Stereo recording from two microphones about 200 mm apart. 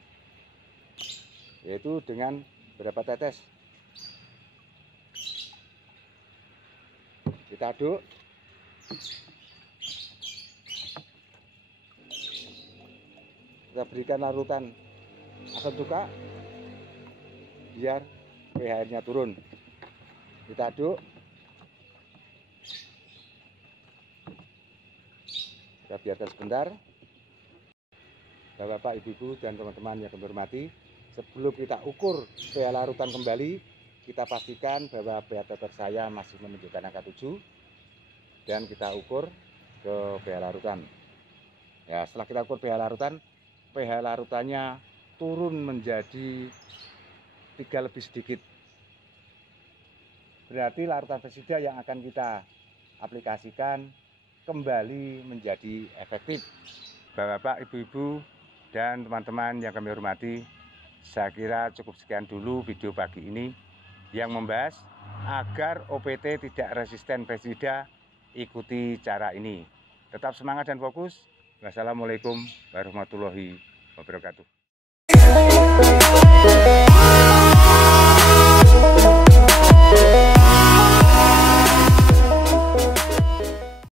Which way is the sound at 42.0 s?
25° right (ahead or behind).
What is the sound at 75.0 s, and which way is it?
Music, centre (ahead or behind).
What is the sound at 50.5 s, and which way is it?
A man's voice, 30° right (ahead or behind).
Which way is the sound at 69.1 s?
Centre (ahead or behind).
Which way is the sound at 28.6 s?
30° right (ahead or behind).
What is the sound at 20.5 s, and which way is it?
A man's voice, 25° right (ahead or behind).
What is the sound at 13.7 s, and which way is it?
A man's voice, 30° right (ahead or behind).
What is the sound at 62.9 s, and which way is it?
Speech, centre (ahead or behind).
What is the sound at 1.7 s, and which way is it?
A man's voice, 30° right (ahead or behind).